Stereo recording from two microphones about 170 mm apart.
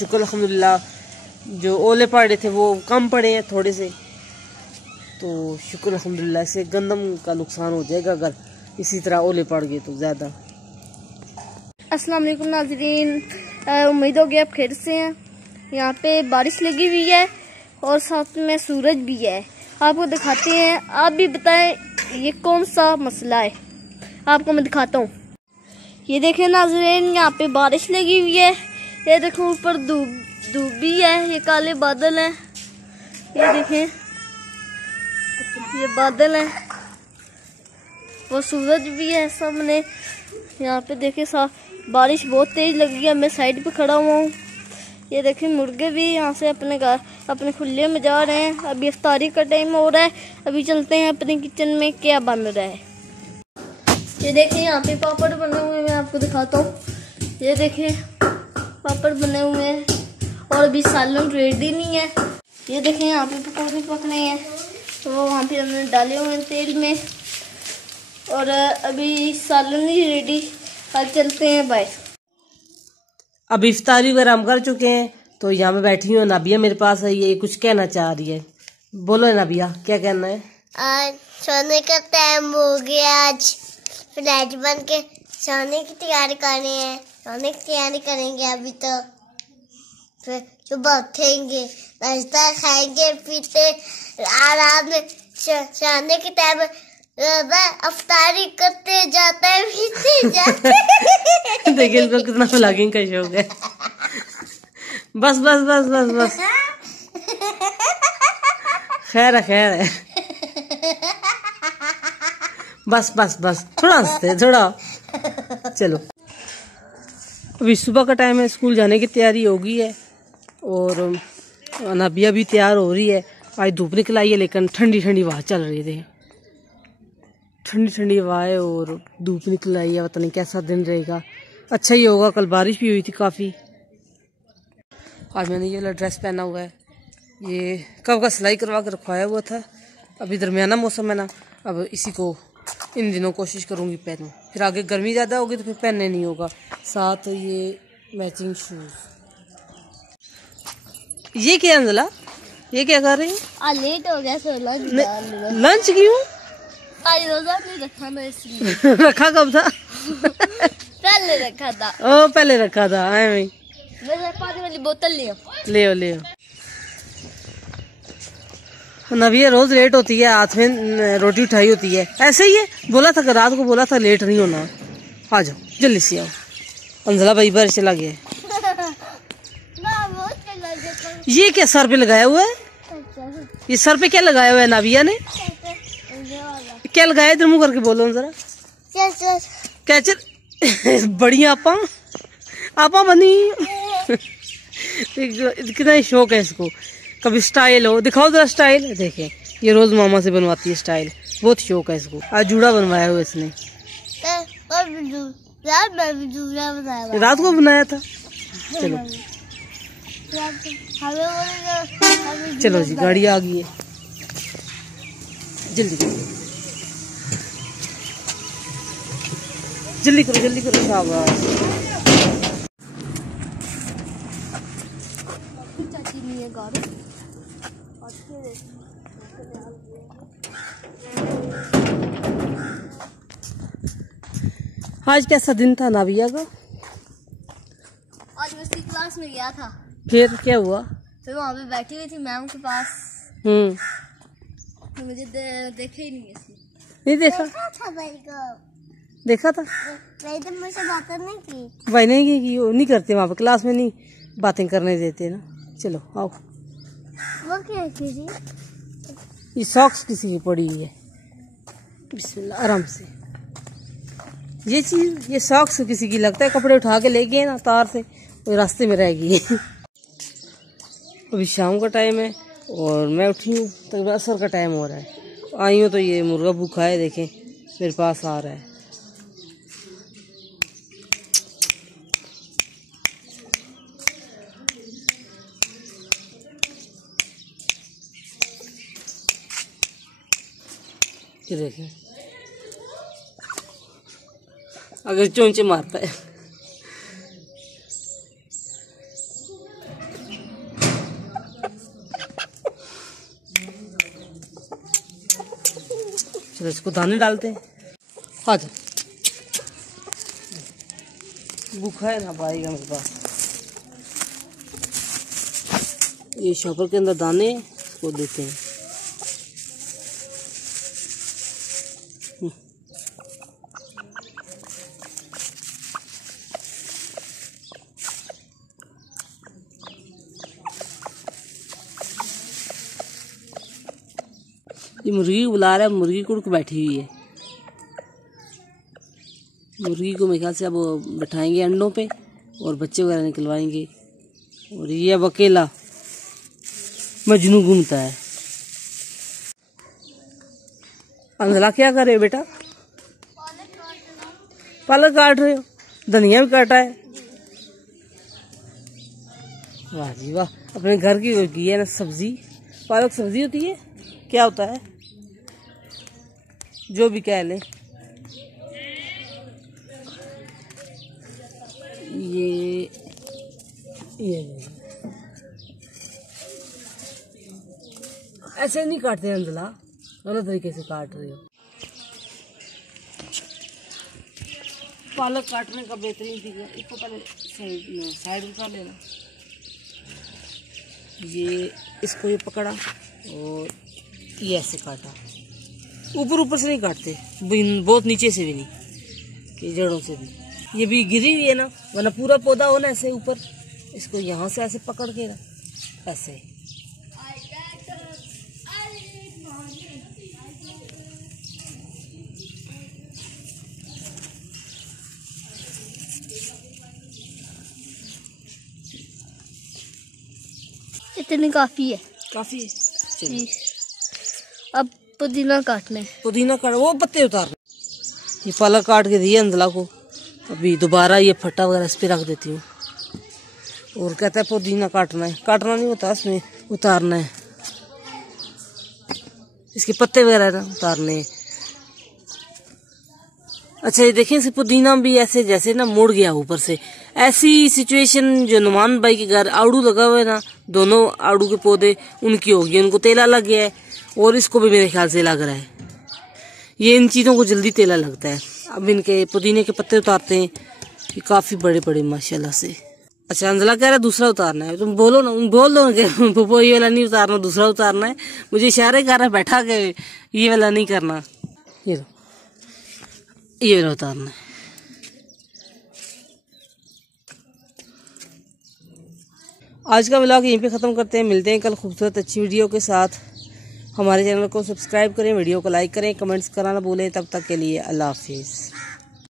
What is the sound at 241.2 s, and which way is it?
A woman's voice, centre (ahead or behind).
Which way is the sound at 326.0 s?
5° right (ahead or behind).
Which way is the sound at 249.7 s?
90° right.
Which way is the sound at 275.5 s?
5° left (ahead or behind).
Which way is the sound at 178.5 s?
Centre (ahead or behind).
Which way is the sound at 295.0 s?
5° left (ahead or behind).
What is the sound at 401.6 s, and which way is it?
Speech, 50° left (ahead or behind).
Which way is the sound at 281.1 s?
30° left (ahead or behind).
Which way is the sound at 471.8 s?
20° left (ahead or behind).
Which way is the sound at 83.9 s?
Centre (ahead or behind).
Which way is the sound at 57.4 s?
5° right (ahead or behind).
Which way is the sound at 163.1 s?
10° left (ahead or behind).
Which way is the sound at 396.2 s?
20° left (ahead or behind).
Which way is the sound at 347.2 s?
10° left (ahead or behind).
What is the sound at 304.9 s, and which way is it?
Bird, 5° left (ahead or behind).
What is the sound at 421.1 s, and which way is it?
Speech, centre (ahead or behind).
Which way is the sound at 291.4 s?
5° left (ahead or behind).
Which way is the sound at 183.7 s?
Centre (ahead or behind).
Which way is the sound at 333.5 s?
5° right (ahead or behind).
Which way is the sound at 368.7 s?
45° left (ahead or behind).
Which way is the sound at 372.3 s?
5° left (ahead or behind).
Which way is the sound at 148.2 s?
40° right (ahead or behind).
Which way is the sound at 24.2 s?
Centre (ahead or behind).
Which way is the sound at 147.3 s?
50° right (ahead or behind).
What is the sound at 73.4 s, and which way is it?
A child's voice, 5° left (ahead or behind).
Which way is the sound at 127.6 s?
15° left (ahead or behind).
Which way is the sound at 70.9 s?
5° right (ahead or behind).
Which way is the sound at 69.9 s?
5° right (ahead or behind).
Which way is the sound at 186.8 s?
5° left (ahead or behind).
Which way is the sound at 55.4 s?
15° left (ahead or behind).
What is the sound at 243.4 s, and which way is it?
Speech, 30° left (ahead or behind).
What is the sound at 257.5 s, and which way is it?
Speech, 10° left (ahead or behind).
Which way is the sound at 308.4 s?
Centre (ahead or behind).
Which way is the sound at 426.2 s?
30° left (ahead or behind).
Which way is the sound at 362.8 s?
20° right (ahead or behind).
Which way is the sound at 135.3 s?
5° right (ahead or behind).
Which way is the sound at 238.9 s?
10° left (ahead or behind).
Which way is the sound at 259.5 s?
25° left (ahead or behind).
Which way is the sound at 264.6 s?
15° left (ahead or behind).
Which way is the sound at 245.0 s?
55° right (ahead or behind).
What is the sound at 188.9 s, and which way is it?
A child's voice, 25° left (ahead or behind).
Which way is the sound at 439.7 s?
5° left (ahead or behind).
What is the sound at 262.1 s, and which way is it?
Speech, 30° left (ahead or behind).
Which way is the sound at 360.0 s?
20° left (ahead or behind).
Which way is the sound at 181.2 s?
5° left (ahead or behind).